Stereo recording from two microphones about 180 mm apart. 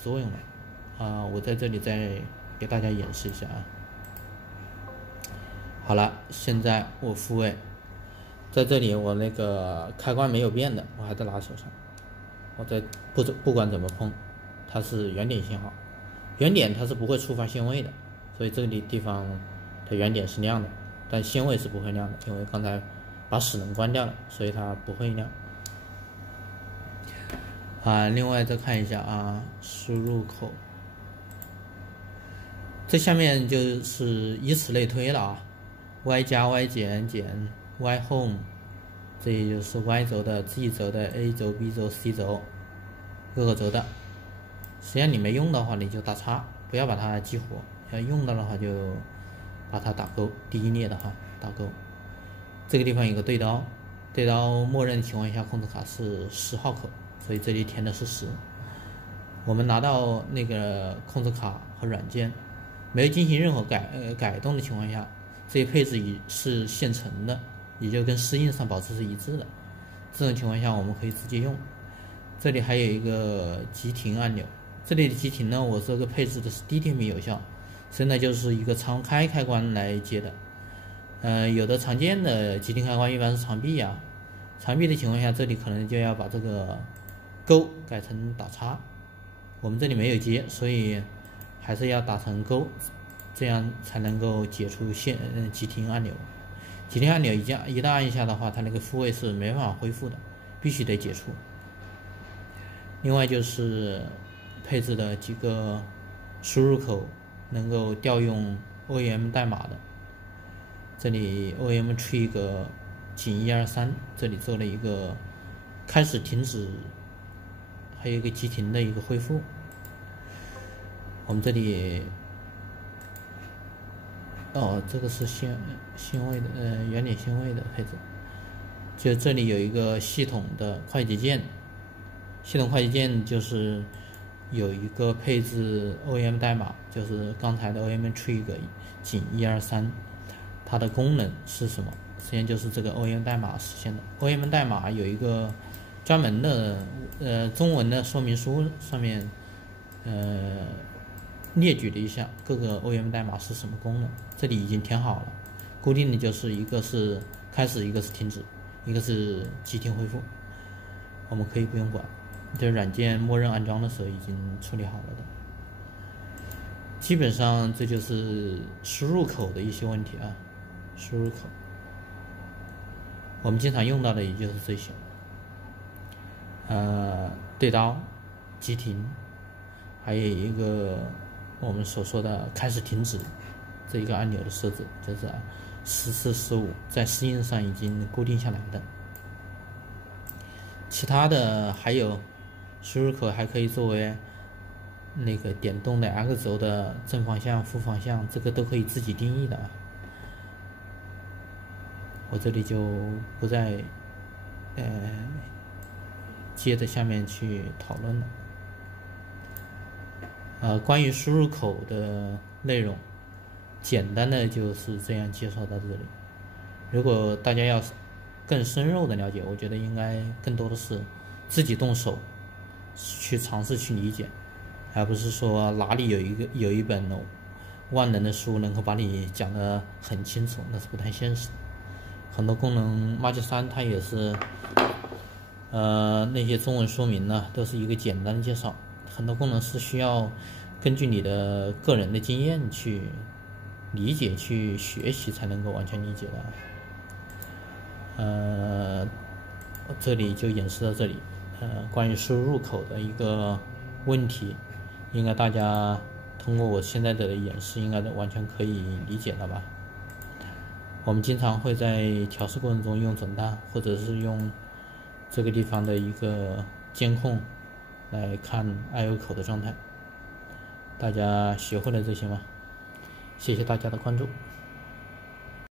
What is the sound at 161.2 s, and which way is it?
Speech, 45° right (ahead or behind).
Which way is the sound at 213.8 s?
45° right (ahead or behind).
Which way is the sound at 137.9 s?
45° right (ahead or behind).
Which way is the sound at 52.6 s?
50° right (ahead or behind).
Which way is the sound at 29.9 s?
55° right (ahead or behind).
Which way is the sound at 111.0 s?
45° right (ahead or behind).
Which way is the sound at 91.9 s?
45° right (ahead or behind).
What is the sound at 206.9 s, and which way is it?
Speech, 45° right (ahead or behind).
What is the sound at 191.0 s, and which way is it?
Speech, 45° right (ahead or behind).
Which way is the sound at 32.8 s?
50° right (ahead or behind).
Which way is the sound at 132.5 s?
40° right (ahead or behind).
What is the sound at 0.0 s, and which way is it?
Speech, 45° right (ahead or behind).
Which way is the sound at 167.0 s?
45° right (ahead or behind).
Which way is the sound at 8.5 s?
30° right (ahead or behind).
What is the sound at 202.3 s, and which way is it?
Speech, 45° right (ahead or behind).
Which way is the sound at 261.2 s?
35° right (ahead or behind).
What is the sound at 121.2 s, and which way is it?
A man's voice, 45° right (ahead or behind).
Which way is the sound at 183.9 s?
45° right (ahead or behind).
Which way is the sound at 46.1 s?
45° right (ahead or behind).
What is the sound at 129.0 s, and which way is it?
A man's voice, 50° right (ahead or behind).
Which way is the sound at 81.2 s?
45° right (ahead or behind).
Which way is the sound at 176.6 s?
45° right (ahead or behind).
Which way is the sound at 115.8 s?
50° right (ahead or behind).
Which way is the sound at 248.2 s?
35° right (ahead or behind).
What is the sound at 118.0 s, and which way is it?
A man's voice, 50° right (ahead or behind).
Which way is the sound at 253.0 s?
30° right (ahead or behind).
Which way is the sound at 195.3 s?
45° right (ahead or behind).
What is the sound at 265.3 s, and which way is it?
Speech, 35° right (ahead or behind).